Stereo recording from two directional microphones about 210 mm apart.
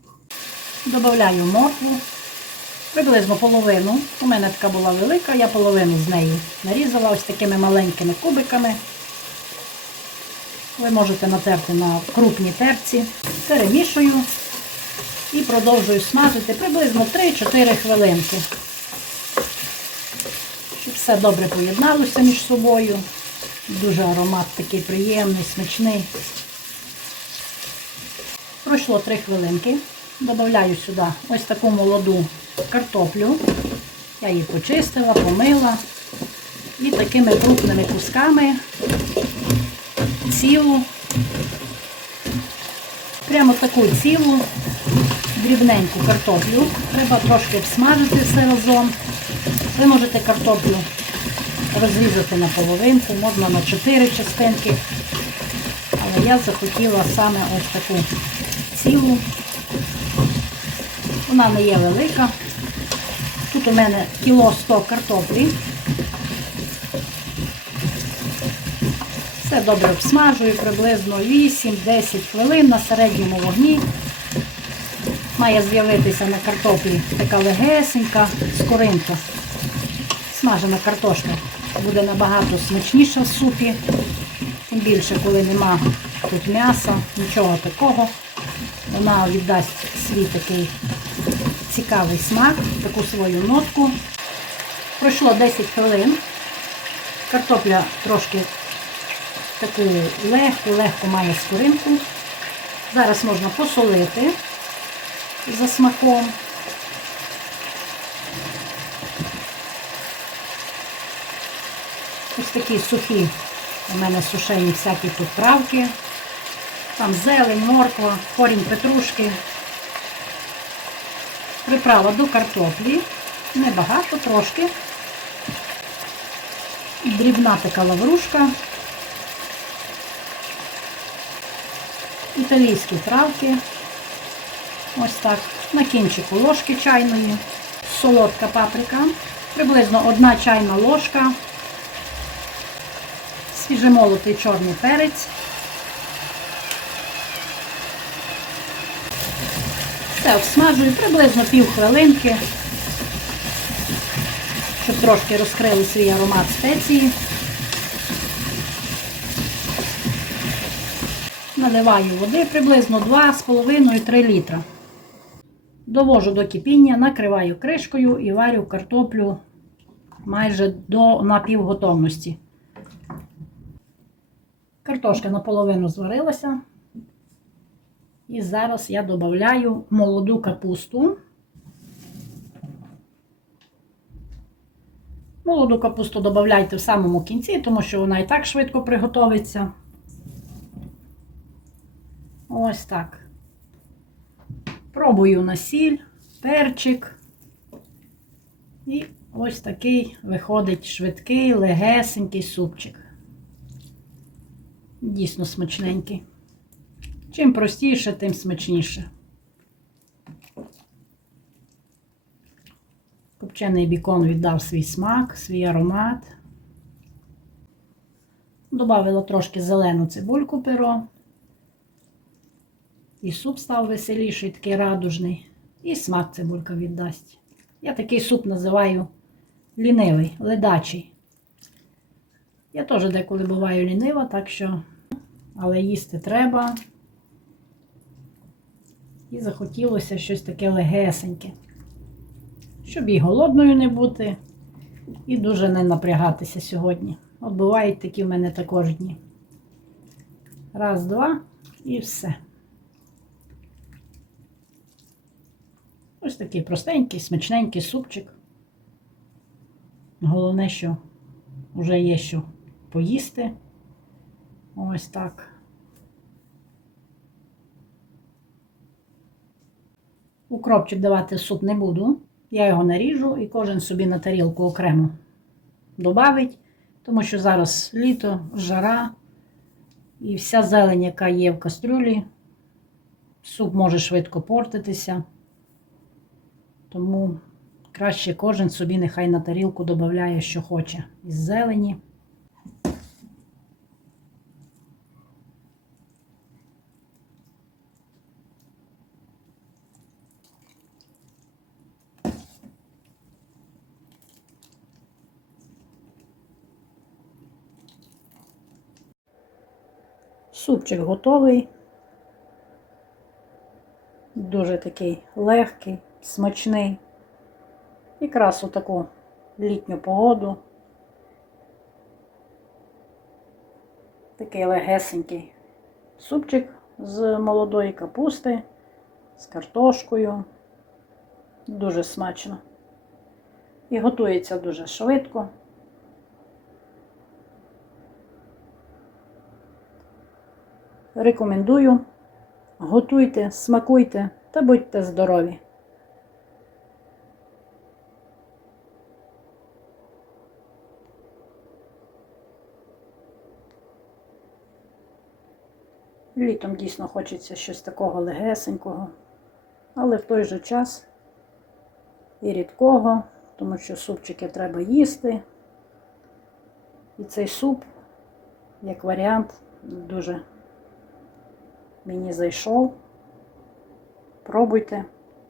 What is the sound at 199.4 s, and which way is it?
Speech, 35° left (ahead or behind).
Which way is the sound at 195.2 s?
50° left (ahead or behind).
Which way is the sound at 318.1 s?
5° left (ahead or behind).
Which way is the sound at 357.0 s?
15° left (ahead or behind).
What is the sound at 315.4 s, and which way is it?
A woman's voice, 10° left (ahead or behind).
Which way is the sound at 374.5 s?
5° left (ahead or behind).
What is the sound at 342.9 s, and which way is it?
Speech, 5° left (ahead or behind).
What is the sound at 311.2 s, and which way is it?
A woman's voice, 15° left (ahead or behind).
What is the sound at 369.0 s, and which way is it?
Speech, 10° left (ahead or behind).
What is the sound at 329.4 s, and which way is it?
Speech, 10° left (ahead or behind).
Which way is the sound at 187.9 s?
40° left (ahead or behind).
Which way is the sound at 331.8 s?
10° left (ahead or behind).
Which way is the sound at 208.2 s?
40° left (ahead or behind).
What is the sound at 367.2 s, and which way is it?
Speech, 10° left (ahead or behind).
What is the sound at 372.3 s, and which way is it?
Speech, 5° left (ahead or behind).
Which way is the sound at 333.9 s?
Centre (ahead or behind).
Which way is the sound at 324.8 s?
5° right (ahead or behind).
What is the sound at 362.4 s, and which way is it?
Speech, 15° left (ahead or behind).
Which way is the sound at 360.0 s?
15° left (ahead or behind).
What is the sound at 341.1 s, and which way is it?
Speech, 10° left (ahead or behind).